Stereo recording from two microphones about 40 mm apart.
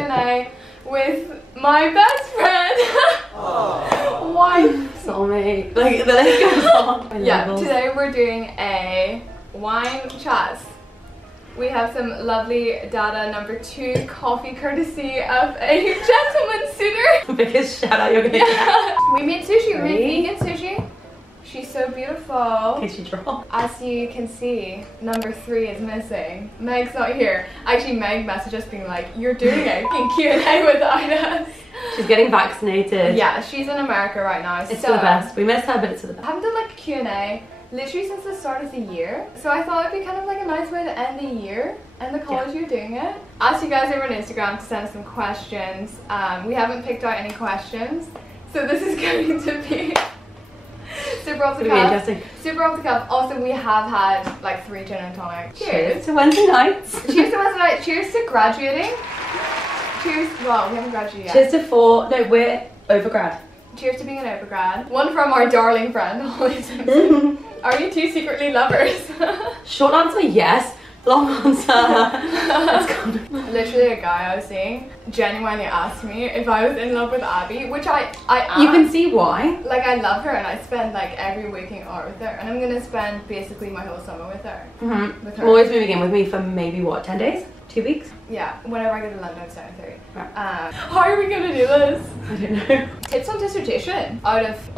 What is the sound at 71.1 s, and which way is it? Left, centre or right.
A woman's voice, centre.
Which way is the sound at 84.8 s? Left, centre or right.
Centre.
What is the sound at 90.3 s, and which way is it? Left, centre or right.
A woman's voice, centre.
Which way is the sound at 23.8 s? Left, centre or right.
Centre.